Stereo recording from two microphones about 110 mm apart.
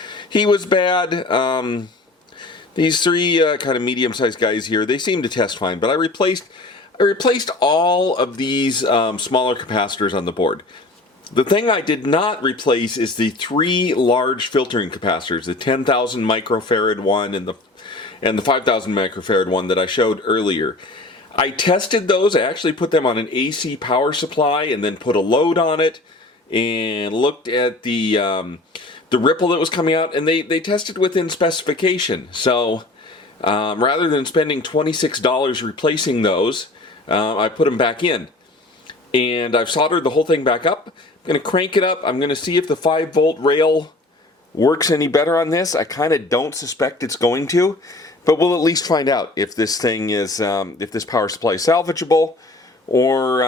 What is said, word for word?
he was bad. Um, these three uh, kind of medium-sized guys here, they seem to test fine, but I replaced I replaced all of these um, smaller capacitors on the board. The thing I did not replace is the three large filtering capacitors, the ten thousand microfarad one and the and the five thousand microfarad one that I showed earlier. I tested those. I actually put them on an A C power supply and then put a load on it and looked at the um, the ripple that was coming out, and they, they tested within specification. So um, rather than spending twenty-six dollars replacing those, uh, I put them back in. And I've soldered the whole thing back up. I'm going to crank it up. I'm going to see if the five volt rail works any better on this. I kind of don't suspect it's going to, but we'll at least find out if this thing is, um, if this power supply is salvageable, or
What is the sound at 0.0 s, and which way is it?
Speech, 45° left (ahead or behind).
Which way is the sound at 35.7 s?
45° left (ahead or behind).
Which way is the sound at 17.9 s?
45° left (ahead or behind).